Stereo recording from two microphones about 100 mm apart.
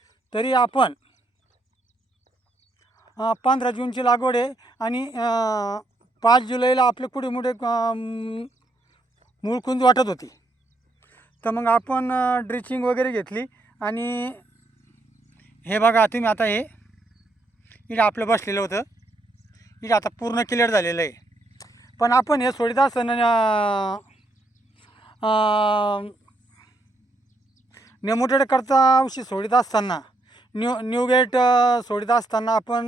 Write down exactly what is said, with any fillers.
तरी आपण पंधरा जूनची लागवड आहे आणि पाच जुलैला आपले कुठे मोठे मूळकुंज वाटत होती, तर मग आपण ड्रिचिंग वगैरे घेतली आणि हे बघा तुम्ही आता हे इकडे आपलं बसलेलं होतं, इकडे आता पूर्ण क्लिअर झालेलं आहे. पण आपण हे सोडित असताना नेमोटेड करता औषध सोडित असताना न्यू न्यूगेट सोडित असताना आपण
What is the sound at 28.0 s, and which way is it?
Speech, 35° left (ahead or behind).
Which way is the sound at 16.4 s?
20° left (ahead or behind).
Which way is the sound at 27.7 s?
30° left (ahead or behind).